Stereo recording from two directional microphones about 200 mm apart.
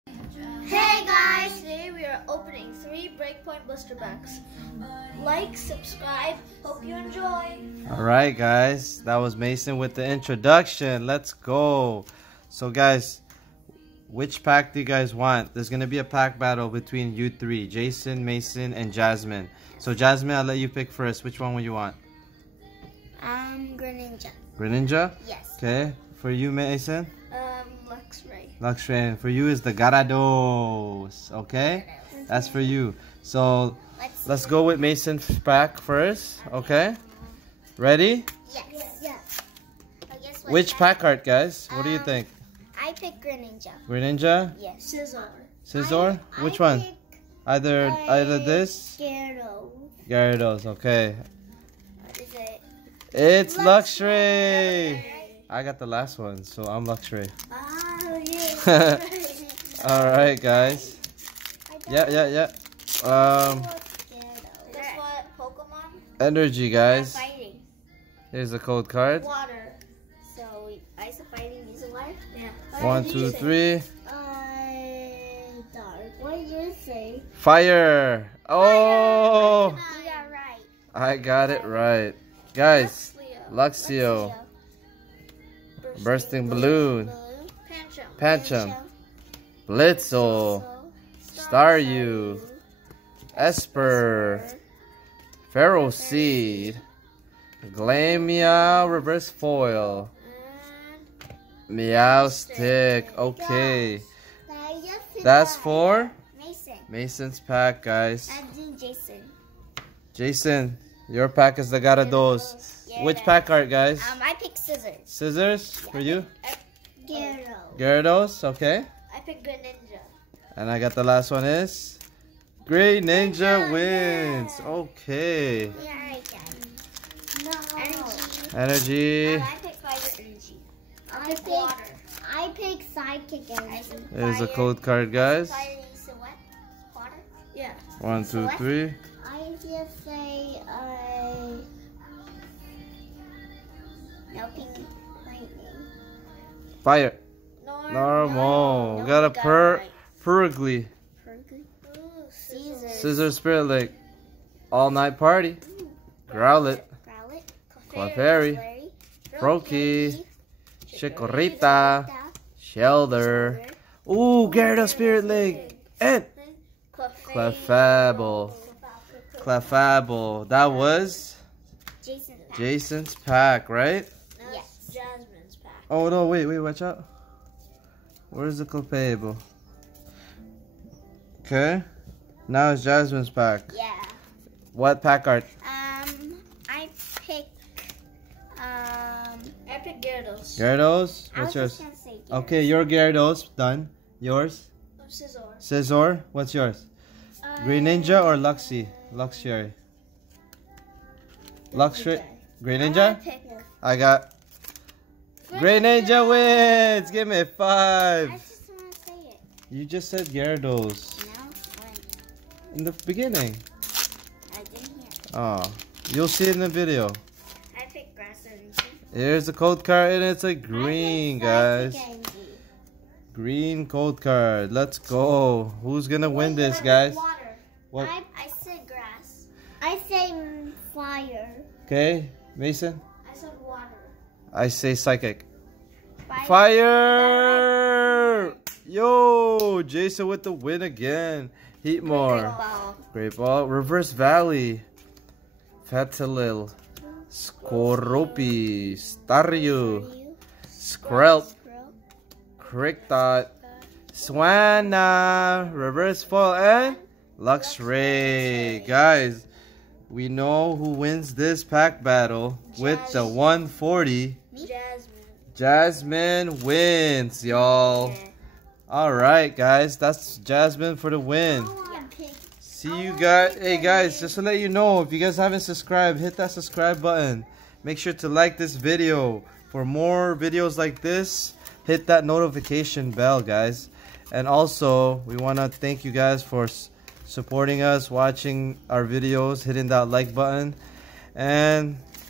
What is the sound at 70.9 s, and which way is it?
A woman's voice, 45° right (ahead or behind).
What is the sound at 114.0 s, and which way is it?
A woman's voice, 50° right (ahead or behind).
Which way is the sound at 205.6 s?
25° right (ahead or behind).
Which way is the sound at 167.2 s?
5° right (ahead or behind).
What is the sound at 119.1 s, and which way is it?
A woman's voice, 55° right (ahead or behind).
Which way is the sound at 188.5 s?
50° right (ahead or behind).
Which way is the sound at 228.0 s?
40° right (ahead or behind).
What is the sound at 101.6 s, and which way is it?
Speech, 10° right (ahead or behind).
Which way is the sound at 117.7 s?
20° right (ahead or behind).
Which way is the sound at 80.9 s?
10° right (ahead or behind).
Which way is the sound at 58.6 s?
15° right (ahead or behind).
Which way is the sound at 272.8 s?
Centre (ahead or behind).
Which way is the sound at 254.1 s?
10° right (ahead or behind).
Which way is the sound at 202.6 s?
30° right (ahead or behind).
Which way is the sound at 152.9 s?
5° right (ahead or behind).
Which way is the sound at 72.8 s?
20° right (ahead or behind).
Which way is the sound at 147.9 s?
5° right (ahead or behind).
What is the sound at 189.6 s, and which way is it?
Music, 55° right (ahead or behind).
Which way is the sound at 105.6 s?
Centre (ahead or behind).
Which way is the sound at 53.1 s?
25° right (ahead or behind).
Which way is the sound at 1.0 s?
50° right (ahead or behind).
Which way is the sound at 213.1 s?
25° right (ahead or behind).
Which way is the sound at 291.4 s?
Centre (ahead or behind).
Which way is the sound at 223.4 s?
25° right (ahead or behind).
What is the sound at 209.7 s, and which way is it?
Speech, 25° right (ahead or behind).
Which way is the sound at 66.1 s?
25° right (ahead or behind).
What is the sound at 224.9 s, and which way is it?
Speech, 20° right (ahead or behind).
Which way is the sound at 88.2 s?
5° right (ahead or behind).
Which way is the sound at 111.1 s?
20° right (ahead or behind).